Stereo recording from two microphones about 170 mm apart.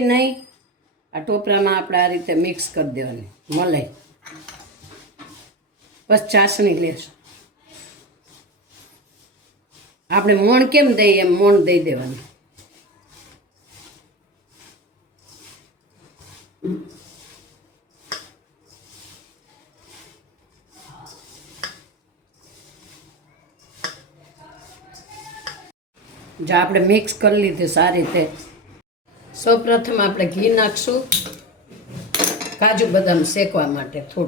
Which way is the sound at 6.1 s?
70° right (ahead or behind).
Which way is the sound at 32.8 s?
50° left (ahead or behind).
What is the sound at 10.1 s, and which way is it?
Speech, 70° right (ahead or behind).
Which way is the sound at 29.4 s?
55° left (ahead or behind).